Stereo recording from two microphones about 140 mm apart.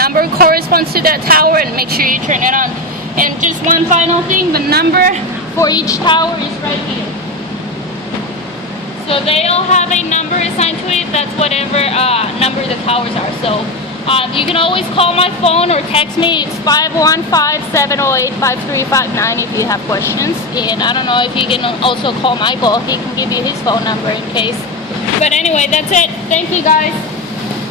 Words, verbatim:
Number corresponds to that tower, and make sure you turn it on. And just one final thing, the number for each tower is right here. So they all have a number assigned to it. That's whatever uh, number the towers are. So um, you can always call my phone or text me. It's five one five, seven oh eight, five three five nine if you have questions. And I don't know if you can also call Michael. He can give you his phone number in case. But anyway, that's it. Thank you guys.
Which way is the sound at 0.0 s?
90° right.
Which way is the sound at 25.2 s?
55° left (ahead or behind).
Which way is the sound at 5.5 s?
25° left (ahead or behind).